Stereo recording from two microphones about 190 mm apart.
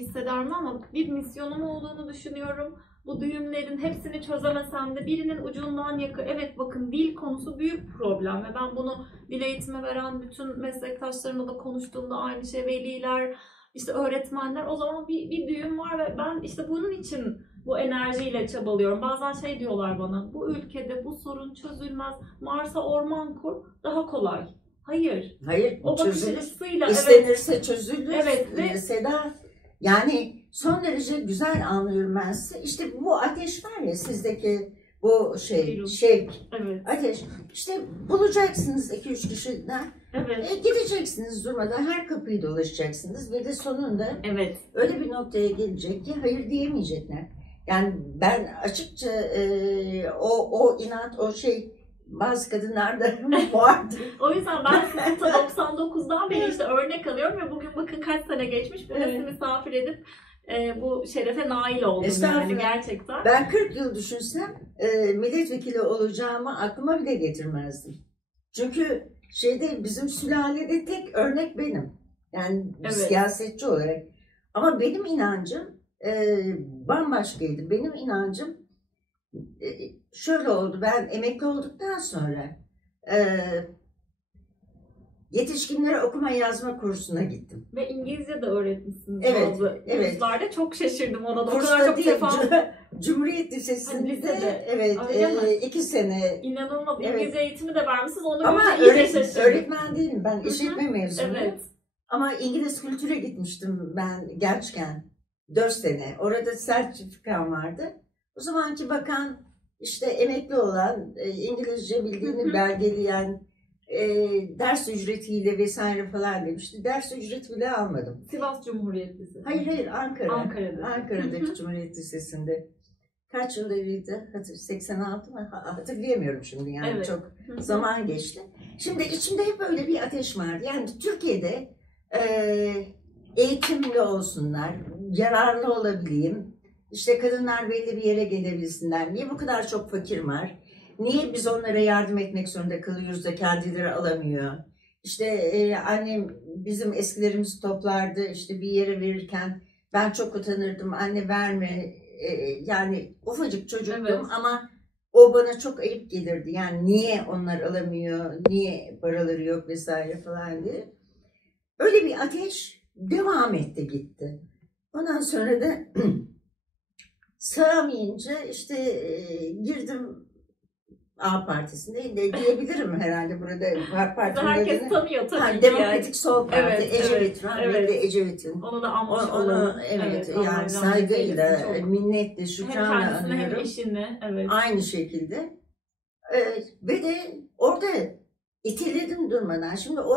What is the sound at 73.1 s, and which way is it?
A woman's voice, 20° left (ahead or behind).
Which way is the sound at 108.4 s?
20° left (ahead or behind).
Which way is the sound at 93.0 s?
20° left (ahead or behind).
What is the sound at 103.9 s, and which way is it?
A woman's voice, 20° left (ahead or behind).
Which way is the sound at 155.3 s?
20° left (ahead or behind).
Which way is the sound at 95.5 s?
20° left (ahead or behind).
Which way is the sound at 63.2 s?
20° left (ahead or behind).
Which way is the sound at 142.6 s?
20° left (ahead or behind).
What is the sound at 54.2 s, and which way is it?
Speech, centre (ahead or behind).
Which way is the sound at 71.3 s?
20° left (ahead or behind).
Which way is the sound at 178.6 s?
Centre (ahead or behind).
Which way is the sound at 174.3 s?
Centre (ahead or behind).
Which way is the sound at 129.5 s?
15° left (ahead or behind).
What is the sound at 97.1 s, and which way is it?
A woman's voice, centre (ahead or behind).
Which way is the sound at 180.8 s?
20° left (ahead or behind).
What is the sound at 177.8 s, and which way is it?
A woman's voice, 20° left (ahead or behind).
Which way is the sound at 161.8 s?
20° left (ahead or behind).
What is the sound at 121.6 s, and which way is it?
A woman's voice, 20° left (ahead or behind).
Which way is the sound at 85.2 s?
20° left (ahead or behind).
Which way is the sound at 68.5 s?
20° left (ahead or behind).